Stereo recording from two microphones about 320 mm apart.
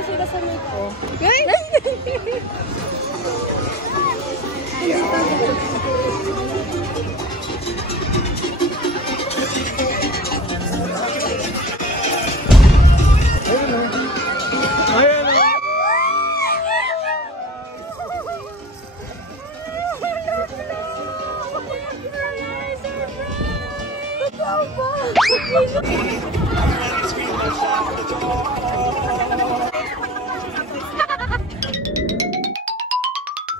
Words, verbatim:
Sila sa nito. Guys!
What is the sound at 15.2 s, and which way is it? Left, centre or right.
Music, left.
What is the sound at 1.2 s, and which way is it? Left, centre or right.
Speech, left.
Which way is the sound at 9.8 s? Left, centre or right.
Left.